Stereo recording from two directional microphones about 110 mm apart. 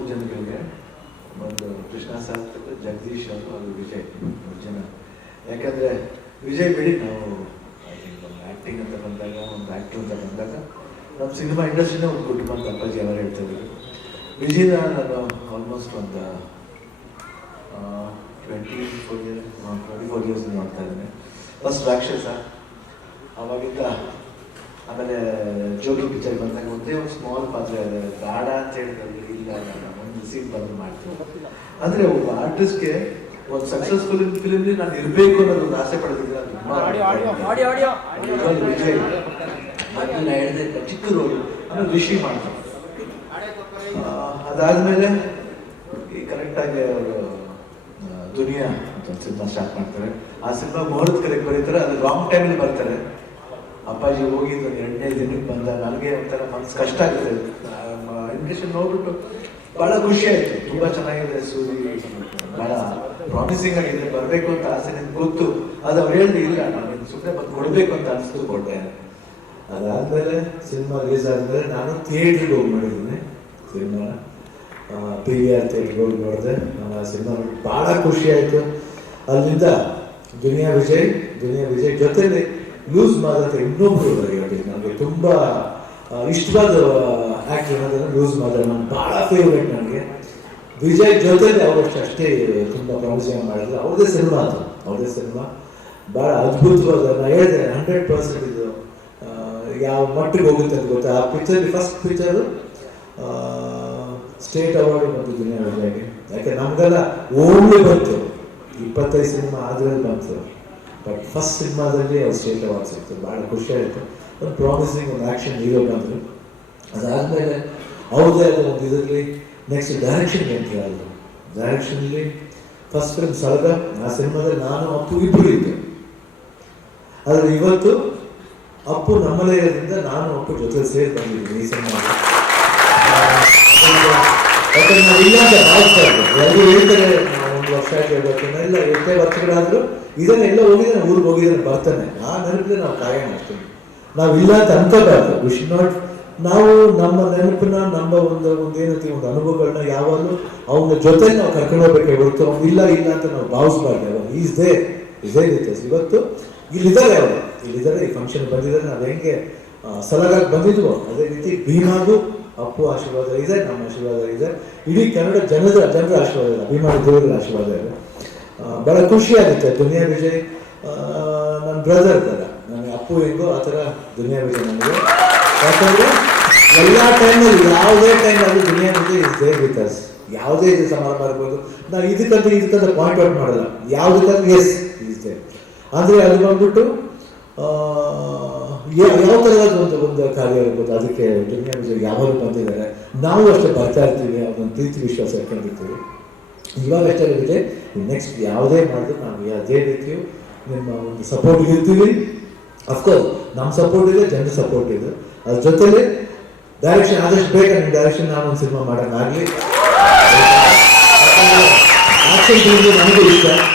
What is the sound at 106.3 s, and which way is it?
A man's voice, 25° right (ahead or behind).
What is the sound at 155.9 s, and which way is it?
A man's voice, 30° right (ahead or behind).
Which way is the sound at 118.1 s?
30° right (ahead or behind).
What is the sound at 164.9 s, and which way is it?
A man's voice, 30° right (ahead or behind).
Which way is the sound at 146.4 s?
30° right (ahead or behind).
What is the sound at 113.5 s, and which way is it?
A man's voice, 25° right (ahead or behind).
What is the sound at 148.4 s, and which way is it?
A man's voice, 30° right (ahead or behind).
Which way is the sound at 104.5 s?
30° right (ahead or behind).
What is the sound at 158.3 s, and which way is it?
A man's voice, 30° right (ahead or behind).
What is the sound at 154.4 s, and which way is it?
A man's voice, 30° right (ahead or behind).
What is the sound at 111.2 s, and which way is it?
A man's voice, 30° right (ahead or behind).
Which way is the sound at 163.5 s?
25° right (ahead or behind).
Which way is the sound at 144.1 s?
30° right (ahead or behind).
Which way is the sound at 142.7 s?
25° right (ahead or behind).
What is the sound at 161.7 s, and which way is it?
A man's voice, 25° right (ahead or behind).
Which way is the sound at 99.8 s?
30° right (ahead or behind).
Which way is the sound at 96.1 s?
25° right (ahead or behind).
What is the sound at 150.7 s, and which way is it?
A man's voice, 30° right (ahead or behind).